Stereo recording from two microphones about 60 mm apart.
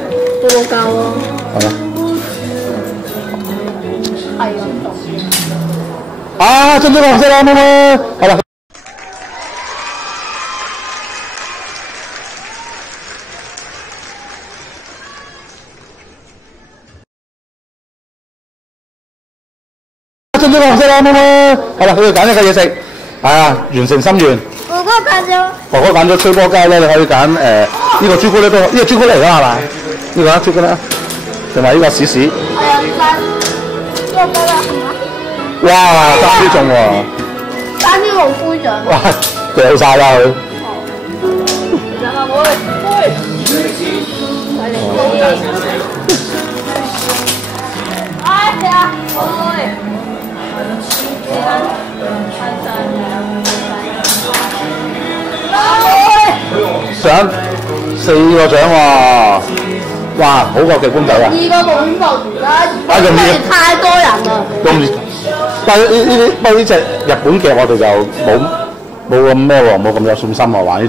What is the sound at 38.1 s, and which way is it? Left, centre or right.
A child's voice, centre.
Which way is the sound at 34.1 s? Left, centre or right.
Left.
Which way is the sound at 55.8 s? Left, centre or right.
Centre.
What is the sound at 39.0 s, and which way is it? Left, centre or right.
Speech, centre.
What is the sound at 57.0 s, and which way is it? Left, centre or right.
Speech, centre.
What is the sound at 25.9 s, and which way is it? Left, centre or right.
Speech, centre.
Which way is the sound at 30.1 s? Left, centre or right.
Centre.